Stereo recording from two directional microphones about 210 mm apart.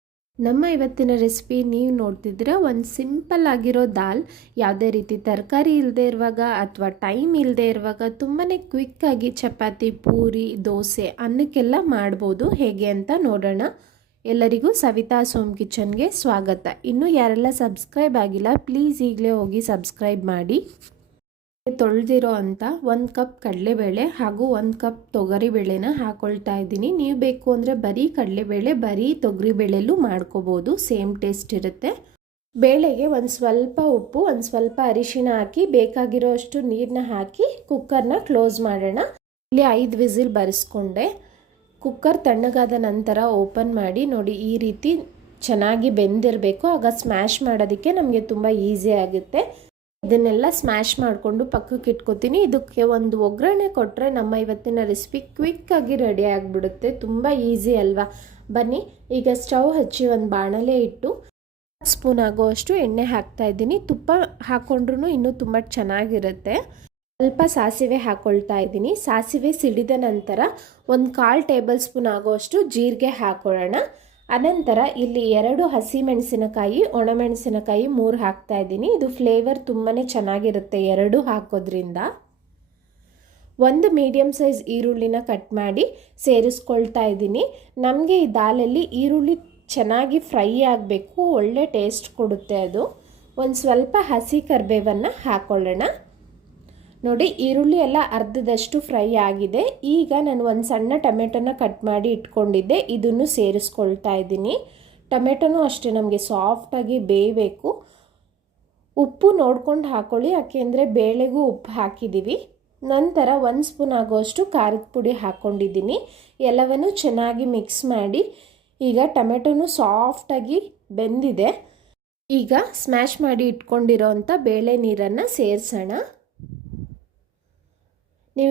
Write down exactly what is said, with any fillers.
ನಮ್ಮ ಇವತ್ತಿನ ರೆಸಿಪಿ ನೀವು ನೋಡ್ತಿದ್ದೀರಾ ಒಂದು ಸಿಂಪಲ್ ಆಗಿರೋ ದಾಲ್. ಯಾವುದೇ ರೀತಿ ತರಕಾರಿ ಇಲ್ಲದೆ ಇರುವಾಗ ಅಥವಾ ಟೈಮ್ ಇಲ್ಲದೆ ಇರುವಾಗ ತುಂಬಾ ಕ್ವಿಕ್ಕಾಗಿ ಚಪಾತಿ, ಪೂರಿ, ದೋಸೆ, ಅನ್ನಕ್ಕೆಲ್ಲ ಮಾಡ್ಬೋದು. ಹೇಗೆ ಅಂತ ನೋಡೋಣ. ಎಲ್ಲರಿಗೂ ಸವಿತಾಸ್ ಹೋಮ್ ಕಿಚನ್ಗೆ ಸ್ವಾಗತ. ಇನ್ನೂ ಯಾರೆಲ್ಲ ಸಬ್ಸ್ಕ್ರೈಬ್ ಆಗಿಲ್ಲ ಪ್ಲೀಸ್ ಈಗಲೇ ಹೋಗಿ ಸಬ್ಸ್ಕ್ರೈಬ್ ಮಾಡಿ. ತೊಳೆದಿರೋ ಅಂಥ ಒಂದು ಕಪ್ ಕಡಲೆಬೇಳೆ ಹಾಗೂ ಒಂದು ಕಪ್ ತೊಗರಿಬೇಳೆನ ಹಾಕ್ಕೊಳ್ತಾ ಇದ್ದೀನಿ. ನೀವು ಬೇಕು ಅಂದರೆ ಬರೀ ಕಡಲೆಬೇಳೆ, ಬರೀ ತೊಗರಿಬೇಳೆಲ್ಲೂ ಮಾಡ್ಕೋಬೋದು, ಸೇಮ್ ಟೇಸ್ಟ್ ಇರುತ್ತೆ. ಬೇಳೆಗೆ ಒಂದು ಸ್ವಲ್ಪ ಉಪ್ಪು, ಒಂದು ಸ್ವಲ್ಪ ಅರಿಶಿನ ಹಾಕಿ ಬೇಕಾಗಿರೋ ಅಷ್ಟು ನೀರನ್ನ ಹಾಕಿ ಕುಕ್ಕರ್ನ ಕ್ಲೋಸ್ ಮಾಡೋಣ. ಇಲ್ಲಿ ಐದು ವಿಸಿಲ್ ಬರೆಸ್ಕೊಂಡೆ. ಕುಕ್ಕರ್ ತಣ್ಣಗಾದ ನಂತರ ಓಪನ್ ಮಾಡಿ ನೋಡಿ, ಈ ರೀತಿ ಚೆನ್ನಾಗಿ ಬೆಂದಿರಬೇಕು. ಆಗ ಸ್ಮ್ಯಾಶ್ ಮಾಡೋದಕ್ಕೆ ನಮಗೆ ತುಂಬ ಈಸಿ ಆಗುತ್ತೆ. ಇದನ್ನೆಲ್ಲ ಸ್ಮ್ಯಾಶ್ ಮಾಡಿಕೊಂಡು ಪಕ್ಕಕ್ಕೆ ಇಟ್ಕೊತೀನಿ. ಇದಕ್ಕೆ ಒಂದು ಒಗ್ಗರಣೆ ಕೊಟ್ಟರೆ ನಮ್ಮ ಇವತ್ತಿನ ರೆಸಿಪಿ ಕ್ವಿಕ್ಕಾಗಿ ರೆಡಿ ಆಗಿಬಿಡುತ್ತೆ. ತುಂಬ ಈಸಿ ಅಲ್ವಾ? ಬನ್ನಿ ಈಗ ಸ್ಟವ್ ಹಚ್ಚಿ ಒಂದು ಬಾಣಲೆ ಇಟ್ಟು ಸ್ಪೂನ್ ಆಗೋಷ್ಟು ಎಣ್ಣೆ ಹಾಕ್ತಾ ಇದ್ದೀನಿ. ತುಪ್ಪ ಹಾಕ್ಕೊಂಡ್ರೂ ಇನ್ನೂ ತುಂಬ ಚೆನ್ನಾಗಿರುತ್ತೆ. ಸ್ವಲ್ಪ ಸಾಸಿವೆ ಹಾಕ್ಕೊಳ್ತಾ ಇದ್ದೀನಿ. ಸಾಸಿವೆ ಸಿಡಿದ ನಂತರ ಒಂದು ಕಾಲು ಟೇಬಲ್ ಸ್ಪೂನ್ ಆಗೋಷ್ಟು ಜೀರಿಗೆ ಹಾಕ್ಕೊಳ್ಳೋಣ. ಅನಂತರ ಇಲ್ಲಿ ಎರಡು ಹಸಿಮೆಣಸಿನಕಾಯಿ, ಒಣಮೆಣಸಿನಕಾಯಿ ಮೂರು ಹಾಕ್ತಾ ಇದ್ದೀನಿ. ಇದು ಫ್ಲೇವರ್ ತುಂಬಾ ಚೆನ್ನಾಗಿರುತ್ತೆ ಎರಡು ಹಾಕೋದ್ರಿಂದ. ಒಂದು ಮೀಡಿಯಮ್ ಸೈಜ್ ಈರುಳ್ಳಿನ ಕಟ್ ಮಾಡಿ ಸೇರಿಸ್ಕೊಳ್ತಾ ಇದ್ದೀನಿ. ನಮಗೆ ಈ ದಾಲಲ್ಲಿ ಈರುಳ್ಳಿ ಚೆನ್ನಾಗಿ ಫ್ರೈ ಆಗಬೇಕು, ಒಳ್ಳೆ ಟೇಸ್ಟ್ ಕೊಡುತ್ತೆ ಅದು. ಒಂದು ಸ್ವಲ್ಪ ಹಸಿ ಕರಿಬೇವನ್ನು ಹಾಕ್ಕೊಳ್ಳೋಣ. ನೋಡಿ, ಈರುಳ್ಳಿ ಎಲ್ಲ ಅರ್ಧದಷ್ಟು ಫ್ರೈ ಆಗಿದೆ. ಈಗ ನಾನು ಒಂದು ಸಣ್ಣ ಟೊಮೆಟೊನ ಕಟ್ ಮಾಡಿ ಇಟ್ಕೊಂಡಿದ್ದೆ, ಇದನ್ನು ಸೇರಿಸ್ಕೊಳ್ತಾ ಇದ್ದೀನಿ. ಟೊಮೆಟೊನೂ ಅಷ್ಟೇ ನಮಗೆ ಸಾಫ್ಟಾಗಿ ಬೇಯಬೇಕು. ಉಪ್ಪು ನೋಡ್ಕೊಂಡು ಹಾಕ್ಕೊಳ್ಳಿ, ಯಾಕೆಂದರೆ ಬೇಳೆಗೂ ಉಪ್ಪು ಹಾಕಿದ್ದೀವಿ. ನಂತರ ಒಂದು ಸ್ಪೂನ್ ಆಗೋಷ್ಟು ಖಾರದ ಪುಡಿ ಹಾಕ್ಕೊಂಡಿದ್ದೀನಿ. ಎಲ್ಲವನ್ನೂ ಚೆನ್ನಾಗಿ ಮಿಕ್ಸ್ ಮಾಡಿ, ಈಗ ಟೊಮೆಟೊನೂ ಸಾಫ್ಟಾಗಿ ಬೆಂದಿದೆ. ಈಗ ಸ್ಮ್ಯಾಶ್ ಮಾಡಿ ಇಟ್ಕೊಂಡಿರೋ ಅಂಥ ಬೇಳೆ ನೀರನ್ನು ಸೇರಿಸೋಣ.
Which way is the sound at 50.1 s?
40° right (ahead or behind).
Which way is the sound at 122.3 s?
45° right (ahead or behind).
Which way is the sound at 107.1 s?
25° right (ahead or behind).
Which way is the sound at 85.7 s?
30° right (ahead or behind).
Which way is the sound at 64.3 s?
50° right (ahead or behind).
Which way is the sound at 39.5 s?
45° right (ahead or behind).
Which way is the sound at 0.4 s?
45° right (ahead or behind).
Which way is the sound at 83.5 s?
40° right (ahead or behind).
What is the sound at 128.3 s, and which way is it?
Speech, 35° right (ahead or behind).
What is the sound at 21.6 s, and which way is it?
A woman's voice, 50° right (ahead or behind).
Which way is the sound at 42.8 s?
35° right (ahead or behind).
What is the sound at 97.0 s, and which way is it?
A woman's voice, 25° right (ahead or behind).